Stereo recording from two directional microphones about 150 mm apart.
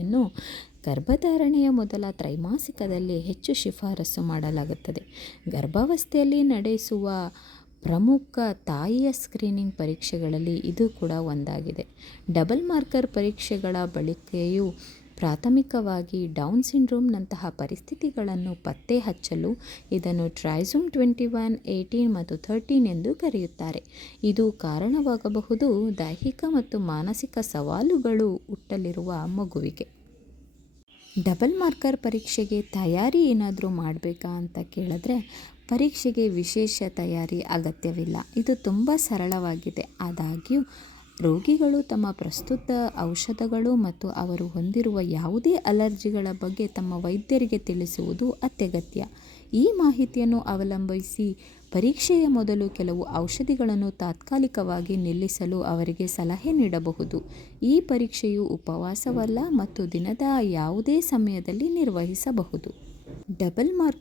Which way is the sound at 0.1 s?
25° left (ahead or behind).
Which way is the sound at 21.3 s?
25° left (ahead or behind).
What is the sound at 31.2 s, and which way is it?
A woman's voice, 25° left (ahead or behind).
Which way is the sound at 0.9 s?
40° left (ahead or behind).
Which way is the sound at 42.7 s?
25° left (ahead or behind).